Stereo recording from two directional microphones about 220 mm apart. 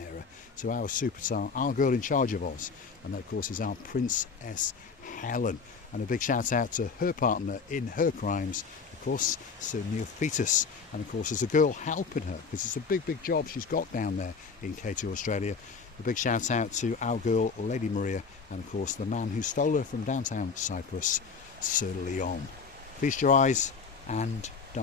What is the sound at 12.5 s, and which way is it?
Speech, 40° left (ahead or behind).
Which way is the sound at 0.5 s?
35° left (ahead or behind).